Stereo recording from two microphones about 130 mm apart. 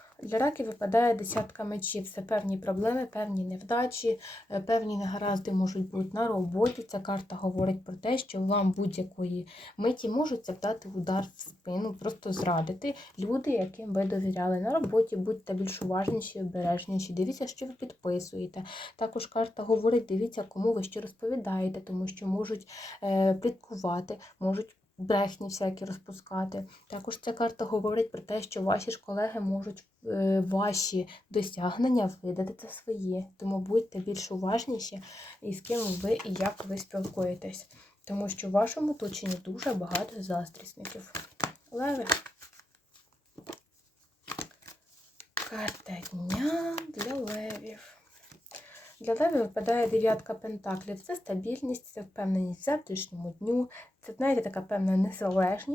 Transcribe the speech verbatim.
Для раків випадає десятка мечів. Це певні проблеми, певні невдачі, певні негаразди можуть бути на роботі. Ця карта говорить про те, що вам будь-якої миті можуть завдати удар в спину, просто зрадити люди, яким ви довіряли. На роботі будьте більш уважніші, обережніші. Дивіться, що ви підписуєте. Також карта говорить, дивіться, кому ви що розповідаєте, тому що можуть е, пліткувати, можуть брехні всякі розпускати. Також ця карта говорить про те, що ваші ж колеги можуть е, ваші досягнення видати за свої. Тому будьте більш уважніші, і з ким ви і як ви спілкуєтесь. Тому що в вашому оточенні дуже багато заздрісників. Леви. Карта дня для левів. Для левів випадає дев'ятка пентаклів. Це стабільність, це впевненість в завтрашньому дню. Це, знаєте, така певна незалежність.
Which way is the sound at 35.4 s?
15° left (ahead or behind).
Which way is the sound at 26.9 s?
40° left (ahead or behind).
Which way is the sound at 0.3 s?
20° left (ahead or behind).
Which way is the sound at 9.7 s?
40° left (ahead or behind).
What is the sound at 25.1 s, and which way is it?
Speech, 35° left (ahead or behind).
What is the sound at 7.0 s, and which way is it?
Speech, 40° left (ahead or behind).